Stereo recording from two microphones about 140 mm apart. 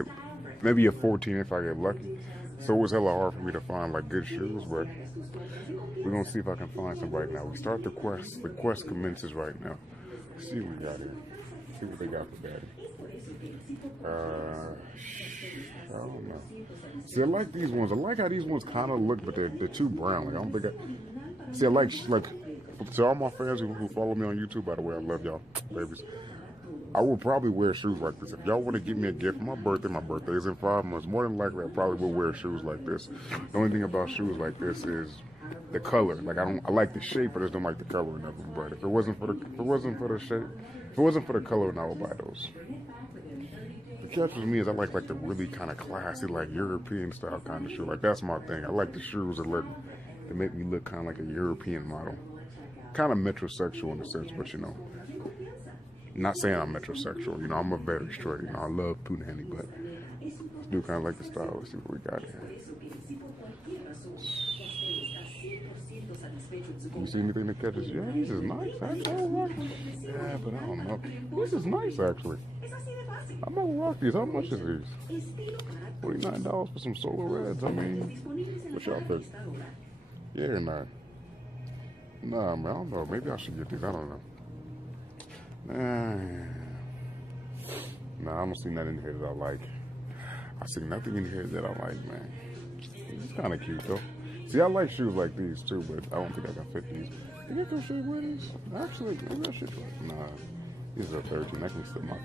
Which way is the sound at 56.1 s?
Centre (ahead or behind).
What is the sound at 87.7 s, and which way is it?
Speech, 15° right (ahead or behind).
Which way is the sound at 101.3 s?
25° right (ahead or behind).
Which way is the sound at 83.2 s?
5° right (ahead or behind).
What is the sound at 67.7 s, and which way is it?
Speech, 5° right (ahead or behind).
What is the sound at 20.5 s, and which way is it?
A woman's voice, 30° right (ahead or behind).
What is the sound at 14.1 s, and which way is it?
Speech, 60° right (ahead or behind).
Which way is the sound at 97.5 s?
45° right (ahead or behind).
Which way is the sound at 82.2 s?
30° right (ahead or behind).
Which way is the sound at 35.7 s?
Centre (ahead or behind).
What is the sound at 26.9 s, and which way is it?
Speech, 15° right (ahead or behind).